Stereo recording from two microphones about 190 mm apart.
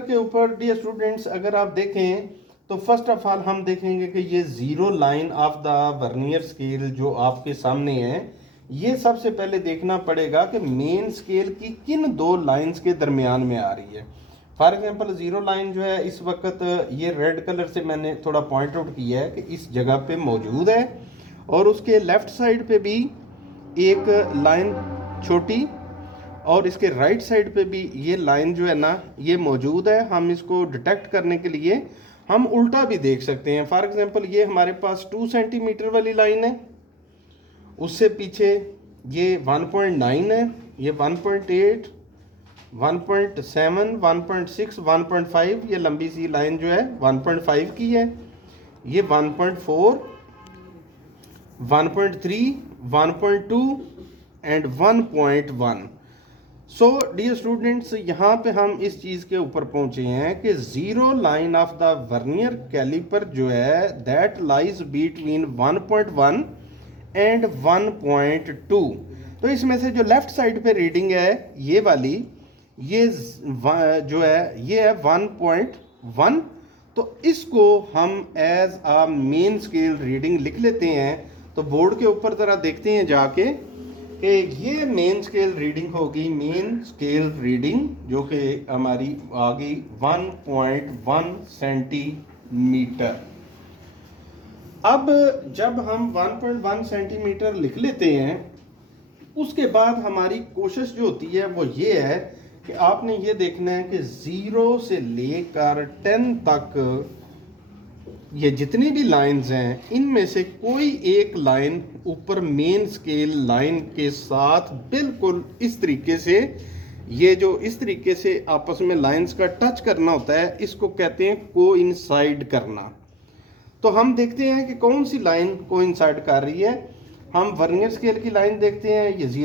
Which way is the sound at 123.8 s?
55° right (ahead or behind).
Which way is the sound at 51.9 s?
35° right (ahead or behind).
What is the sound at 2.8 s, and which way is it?
A man's voice, 30° right (ahead or behind).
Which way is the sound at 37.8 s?
45° right (ahead or behind).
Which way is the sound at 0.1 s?
30° right (ahead or behind).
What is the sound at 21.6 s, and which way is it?
Speech, 45° right (ahead or behind).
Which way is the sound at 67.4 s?
40° right (ahead or behind).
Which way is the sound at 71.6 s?
55° right (ahead or behind).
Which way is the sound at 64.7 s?
55° right (ahead or behind).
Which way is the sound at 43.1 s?
55° right (ahead or behind).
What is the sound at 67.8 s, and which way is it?
Speech, 60° right (ahead or behind).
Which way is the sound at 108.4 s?
55° right (ahead or behind).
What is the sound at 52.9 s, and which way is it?
Speech, 55° right (ahead or behind).